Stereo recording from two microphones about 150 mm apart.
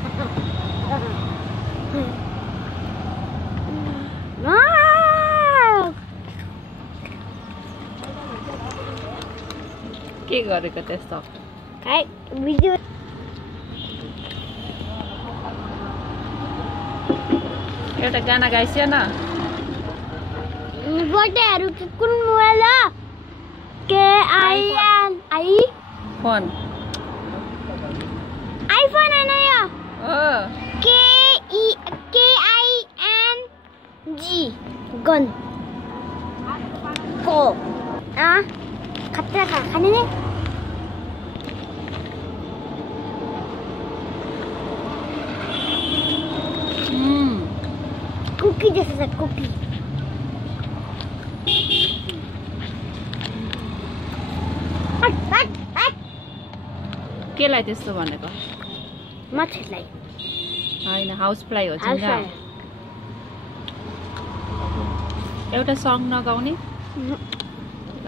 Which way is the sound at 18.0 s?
25° right (ahead or behind).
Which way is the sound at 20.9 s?
30° right (ahead or behind).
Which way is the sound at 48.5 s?
10° right (ahead or behind).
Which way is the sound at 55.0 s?
15° right (ahead or behind).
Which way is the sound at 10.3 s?
45° right (ahead or behind).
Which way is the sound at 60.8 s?
40° right (ahead or behind).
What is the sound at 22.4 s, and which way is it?
Speech, 10° right (ahead or behind).